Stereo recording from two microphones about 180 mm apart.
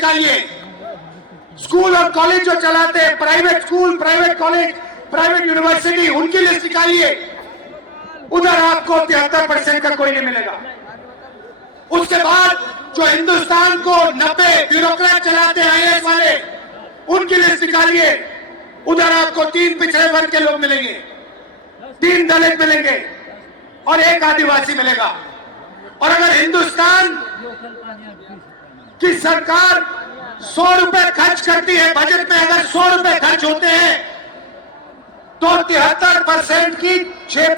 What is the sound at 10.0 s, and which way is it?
A man's voice, 20° left (ahead or behind).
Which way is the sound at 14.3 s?
25° left (ahead or behind).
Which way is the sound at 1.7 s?
25° left (ahead or behind).